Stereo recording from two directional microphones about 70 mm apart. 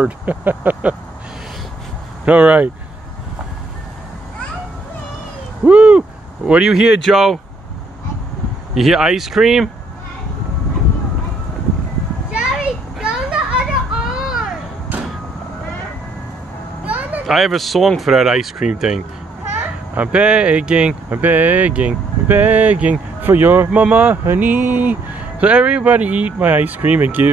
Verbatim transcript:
All right. Woo! What do you hear, Joe? You hear ice cream? Jerry, go on the other arm. Huh? I have a song for that ice cream thing. Huh? I'm begging, I'm begging, I'm begging for your mama honey. So everybody eat my ice cream and give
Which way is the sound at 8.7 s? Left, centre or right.
Centre.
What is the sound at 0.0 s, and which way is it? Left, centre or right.
Speech, right.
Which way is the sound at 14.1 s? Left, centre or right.
Centre.